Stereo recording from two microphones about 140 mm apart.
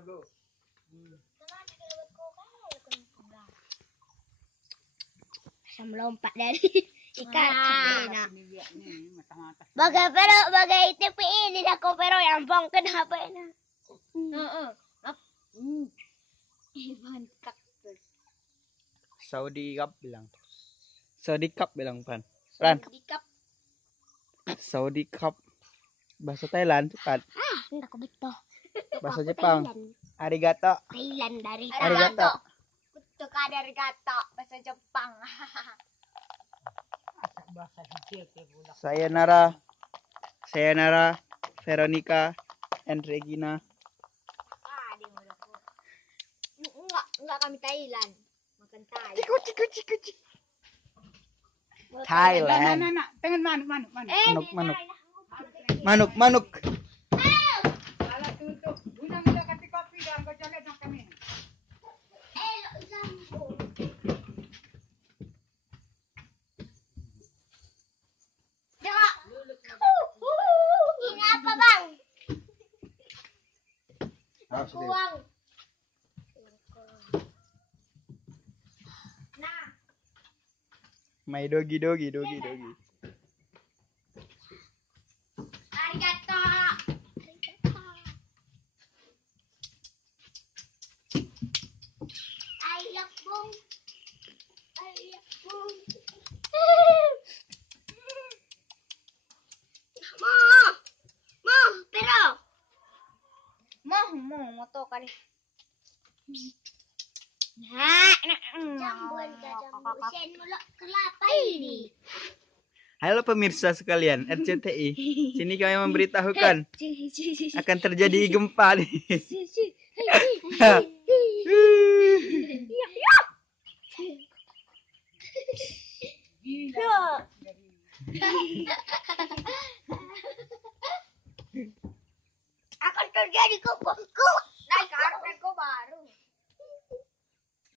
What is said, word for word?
Go. Ừ. Lompat dari ikan nah. Bagai pero bagai T P I di aku pero yang bangken H P-nya. Heeh. Hmm. Ivan kaktus. Saudi Cup bilang. Saudi Cup bilang Pan. Pan. Saudi Cup. Saudi Cup. Bahasa Thailand cepat. Ah, enggak aku betul. Bahasa Jepang. Arigato. Thailand dari Arigato. Suka dari kata bahasa Jepang. Sayonara, Sayonara, Veronica, and Regina. Ah, dia mau aku. Enggak, enggak kami Thailand. Makan Thai. Ciku ciku ciku ciku. Thailand. Nah, nah, nah, pengen manuk manuk manuk. Eh, manuk manuk. Manuk manuk. Alat tutup. Guna mudah kasih kopi dan kau jaga sama kami. Ini apa bang? Uang. Nah. My doggy doggy doggy doggy. Arigato. Ayak bung. Ayak bung. Ma, ma, pero, ma, ma, moto kali. Nah, jambuan jambu sen mulu kelapa ini. Halo pemirsa sekalian, R C T I. Sini kami memberitahukan akan terjadi gempa nih. Akan terjadi gempa. Naik karpet kok baru.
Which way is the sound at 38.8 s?
5° left (ahead or behind).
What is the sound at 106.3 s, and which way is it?
Rodents, 55° right (ahead or behind).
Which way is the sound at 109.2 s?
10° left (ahead or behind).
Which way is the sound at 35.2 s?
10° right (ahead or behind).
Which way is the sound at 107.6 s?
20° right (ahead or behind).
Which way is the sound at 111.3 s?
10° left (ahead or behind).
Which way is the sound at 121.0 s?
15° left (ahead or behind).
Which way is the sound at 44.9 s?
15° left (ahead or behind).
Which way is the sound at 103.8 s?
80° right.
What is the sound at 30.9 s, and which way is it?
A woman's voice, 10° right (ahead or behind).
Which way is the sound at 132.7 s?
25° left (ahead or behind).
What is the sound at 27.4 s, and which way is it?
Baby laughter, 10° left (ahead or behind).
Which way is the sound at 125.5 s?
Centre (ahead or behind).